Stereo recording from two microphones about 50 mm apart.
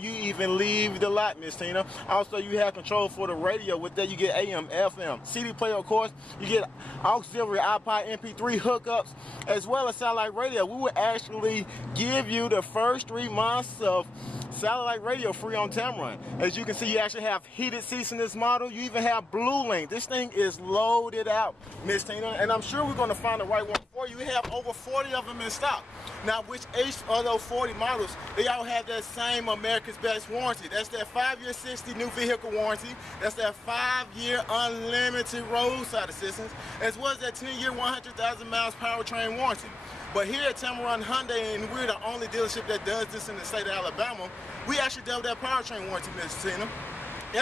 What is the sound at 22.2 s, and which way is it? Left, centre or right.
Speech, left.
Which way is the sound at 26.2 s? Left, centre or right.
Centre.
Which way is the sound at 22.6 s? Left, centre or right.
Left.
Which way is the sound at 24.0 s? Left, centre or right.
Centre.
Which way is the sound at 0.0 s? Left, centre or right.
Left.